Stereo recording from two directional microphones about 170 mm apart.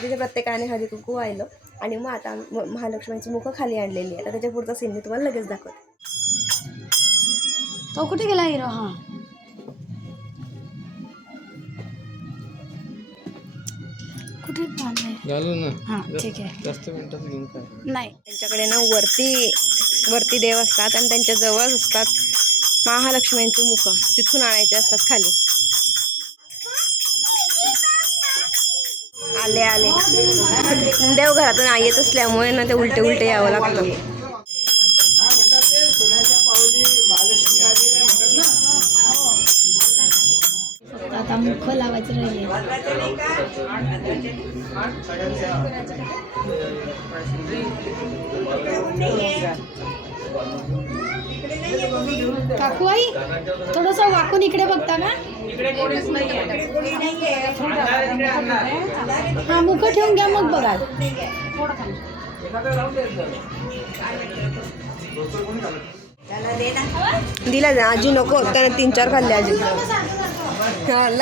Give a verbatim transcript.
तिथे प्रत्येकाने हळदी कुंकू वाहिलं आणि मग आता महालक्ष्मीची मुखं खाली आणलेली आहे. आता त्याच्या पुढचा सीन मी तुम्हाला लगेच दाखवते. तो कुठे गेला हिरो? हा कुठे झालं ना? हां ठीक आहे, जास्त मिनिटात घेऊन काय नाही. त्यांच्याकडे ना वरती वरती देव असतात आणि त्यांच्या जवळ असतात महालक्ष्मींची मुखं, तिथून आणायचे असतात खाली. आले आले देवघरातून येत असल्यामुळे ना ते उलटे उलटे यावं लागतं. आता मुख लावायचं राहिले. काकू आई थोडस वाकून इकडे बघता ना. हा मुख ठेवून घ्या मग बघा. दिला जा आजी नको, त्याने तीन चार खाल्ले आजी.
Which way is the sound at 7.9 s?
Centre (ahead or behind).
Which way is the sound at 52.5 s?
40° right (ahead or behind).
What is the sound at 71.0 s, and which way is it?
A child's voice, 45° right (ahead or behind).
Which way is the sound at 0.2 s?
10° left (ahead or behind).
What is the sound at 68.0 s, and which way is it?
Speech, 40° left (ahead or behind).